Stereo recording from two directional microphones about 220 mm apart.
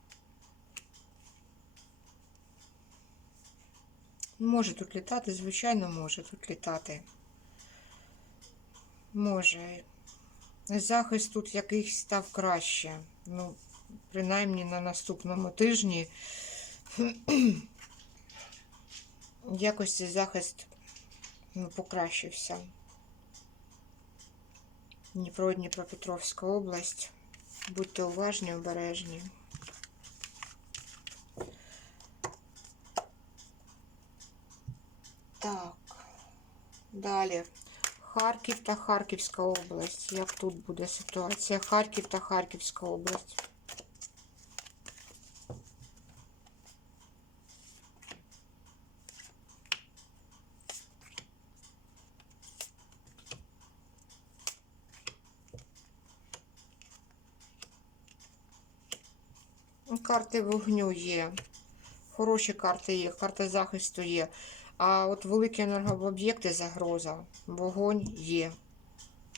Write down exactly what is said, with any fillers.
Може тут літати, звичайно, може тут літати. Може. Захист тут якийсь став краще. Ну, принаймні на наступному тижні якось цей захист ну, покращився. Дніпро, Дніпропетровська область. Будьте уважні, обережні. Так, далі. Харків та Харківська область. Як тут буде ситуація? Харків та Харківська область. Карти вогню є. Хороші карти є, карта захисту є. А от великі енергооб'єкти, загроза, вогонь є.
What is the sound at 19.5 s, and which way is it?
Speech, 30° left (ahead or behind).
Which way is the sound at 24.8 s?
30° left (ahead or behind).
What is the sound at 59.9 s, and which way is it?
Speech, 35° left (ahead or behind).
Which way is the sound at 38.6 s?
25° left (ahead or behind).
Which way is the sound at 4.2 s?
30° left (ahead or behind).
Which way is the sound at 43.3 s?
15° left (ahead or behind).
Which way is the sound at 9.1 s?
30° left (ahead or behind).